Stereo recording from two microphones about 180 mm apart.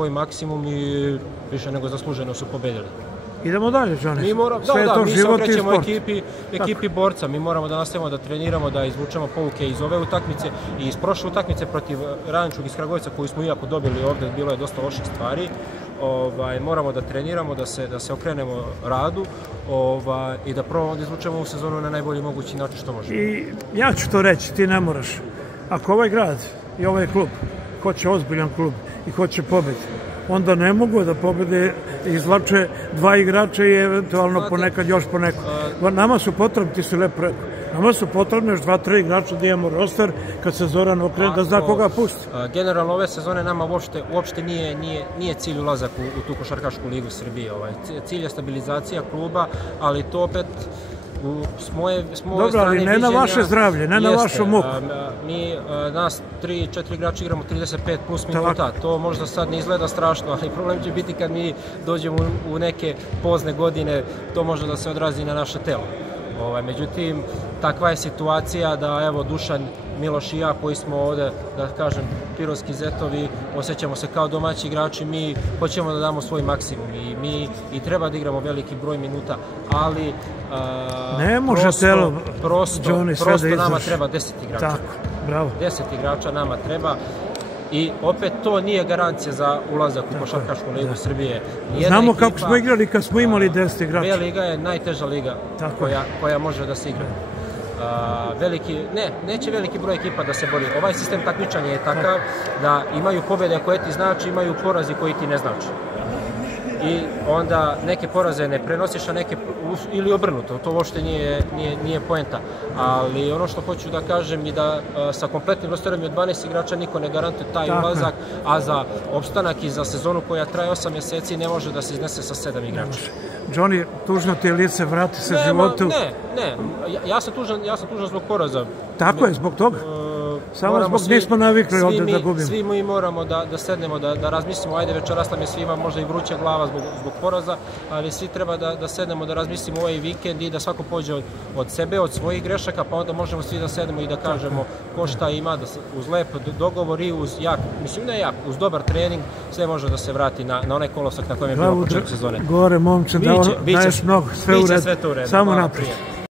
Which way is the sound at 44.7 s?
Centre (ahead or behind).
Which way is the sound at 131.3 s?
15° left (ahead or behind).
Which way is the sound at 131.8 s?
Centre (ahead or behind).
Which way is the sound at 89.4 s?
5° right (ahead or behind).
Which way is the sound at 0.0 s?
5° right (ahead or behind).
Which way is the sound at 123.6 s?
15° left (ahead or behind).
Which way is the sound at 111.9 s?
Centre (ahead or behind).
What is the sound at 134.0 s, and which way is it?
Speech, centre (ahead or behind).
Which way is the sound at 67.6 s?
Centre (ahead or behind).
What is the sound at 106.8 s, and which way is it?
Speech, 5° right (ahead or behind).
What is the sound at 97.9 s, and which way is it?
Speech, 5° right (ahead or behind).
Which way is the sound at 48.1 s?
Centre (ahead or behind).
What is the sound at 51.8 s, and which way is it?
A man's voice, centre (ahead or behind).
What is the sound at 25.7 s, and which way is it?
A man's voice, 5° right (ahead or behind).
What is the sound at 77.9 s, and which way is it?
Speech, 5° right (ahead or behind).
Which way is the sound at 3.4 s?
5° left (ahead or behind).